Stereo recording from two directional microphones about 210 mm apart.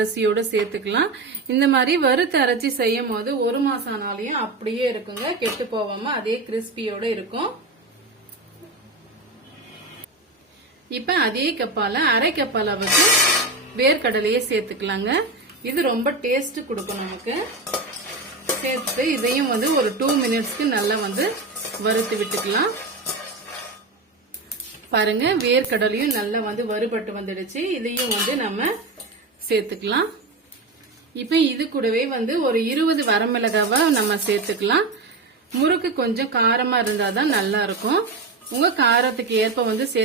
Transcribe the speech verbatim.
அரிசியோட சேர்த்துக்கலாம். இந்த மாதிரி வறுத்து அரைச்சி செய்யும் போது ஒரு மாசம் ஆனாலையும் அப்படியே இருக்குங்க, கெட்டு போகாம அதே கிறிஸ்பியோட இருக்கும். இப்ப அதே கப்பால அரை கப் அளவுக்கு வேர்க்கடலையே சேர்த்துக்கலாங்க. இது ரொம்ப டேஸ்ட் கொடுக்கும் நமக்கு. சேர்த்து இதையும் வந்து ஒரு டூ மினிட்ஸ்க்கு நல்லா வந்து வறுத்து விட்டுக்கலாம். பாருங்க, வேர்க்கடலையும் நல்லா வந்து வறுபட்டு வந்துடுச்சு. இதையும் வந்து நம்ம சேர்த்துக்கலாம். இப்ப இது கூடவே வந்து ஒரு இருபது வரமிளகாவை நம்ம சேர்த்துக்கலாம். முறுக்கு கொஞ்சம் காரமா இருந்தாதான் நல்லா இருக்கும். உங்க காரத்துக்கு ஏற்ப வந்து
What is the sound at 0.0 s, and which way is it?
A woman's voice, 55° right (ahead or behind).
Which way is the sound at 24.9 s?
55° right (ahead or behind).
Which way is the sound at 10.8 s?
50° right (ahead or behind).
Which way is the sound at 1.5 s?
55° right (ahead or behind).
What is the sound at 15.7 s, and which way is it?
A woman's voice, 40° right (ahead or behind).